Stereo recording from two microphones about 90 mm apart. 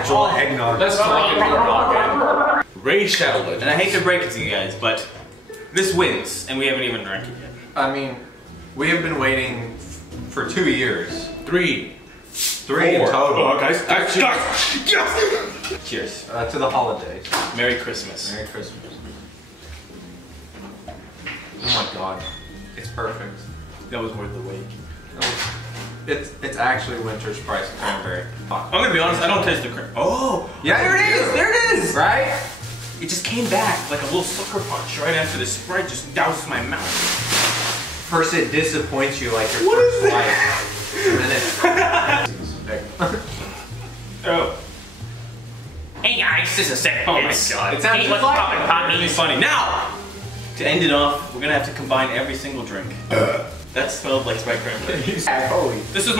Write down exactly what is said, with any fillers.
Actual eggnog. Let's rock it. Raid Shadow Legends. And I hate to break it to you guys, but this wins, and we haven't even drank it yet. I mean, we have been waiting for two years. Three. Three Four. in total. Oh, guys, guys, guys. Yes! Cheers. Uh, to the holidays. Merry Christmas. Merry Christmas. Oh my god. It's perfect. That was worth the wait. It's it's actually winter's price of cranberry. Fuck. I'm gonna be honest, I don't taste the cranberry. Oh! Yeah, there it is! There it is! Right? It just came back like a little sucker punch right after the Sprite just doused my mouth. First it disappoints you like your what first life. Oh. Hey guys, this is Sick. Oh my god. It sounds hey, just like it. Really funny. Now! To end it off, we're gonna have to combine every single drink. Uh. That smelled like Sprite cranberry. This is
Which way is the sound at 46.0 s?
15° left (ahead or behind).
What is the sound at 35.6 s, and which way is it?
Speech, 5° left (ahead or behind).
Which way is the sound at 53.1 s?
Centre (ahead or behind).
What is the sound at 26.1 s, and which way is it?
Speech, 5° right (ahead or behind).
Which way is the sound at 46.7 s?
10° left (ahead or behind).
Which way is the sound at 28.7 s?
5° left (ahead or behind).